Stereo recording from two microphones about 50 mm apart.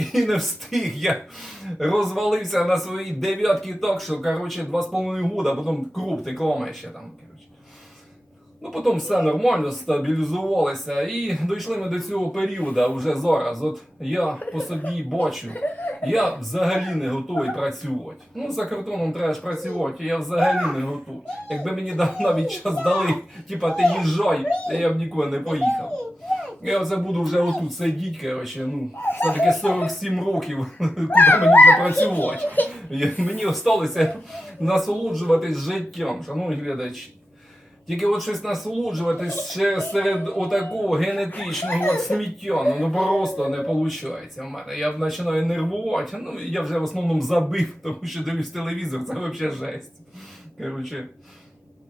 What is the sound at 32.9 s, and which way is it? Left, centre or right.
Speech, centre.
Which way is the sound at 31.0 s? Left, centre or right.
Left.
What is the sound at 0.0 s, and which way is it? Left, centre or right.
Speech, centre.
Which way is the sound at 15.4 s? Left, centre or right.
Left.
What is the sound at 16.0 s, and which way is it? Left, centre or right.
Speech, centre.